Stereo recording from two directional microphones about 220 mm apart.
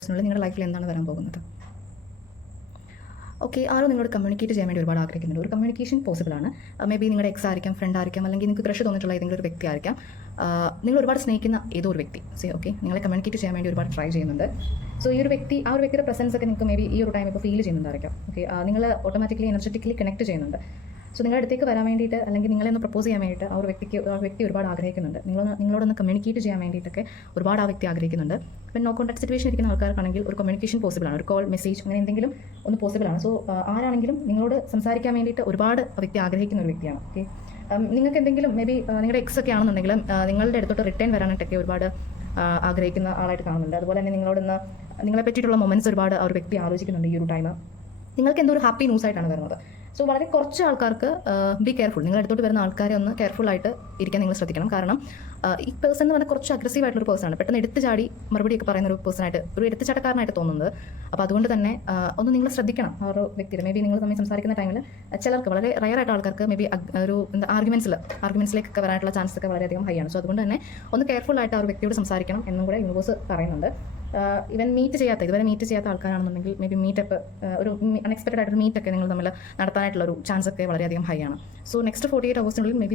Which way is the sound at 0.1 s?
35° left (ahead or behind).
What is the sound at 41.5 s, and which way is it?
Speech, 45° left (ahead or behind).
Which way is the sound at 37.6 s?
45° left (ahead or behind).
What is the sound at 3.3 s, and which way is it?
Speech, 40° left (ahead or behind).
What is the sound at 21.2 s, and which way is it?
A woman's voice, 50° left (ahead or behind).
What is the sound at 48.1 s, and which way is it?
Speech, 40° left (ahead or behind).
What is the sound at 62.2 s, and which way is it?
A woman's voice, 40° left (ahead or behind).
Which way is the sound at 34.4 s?
50° left (ahead or behind).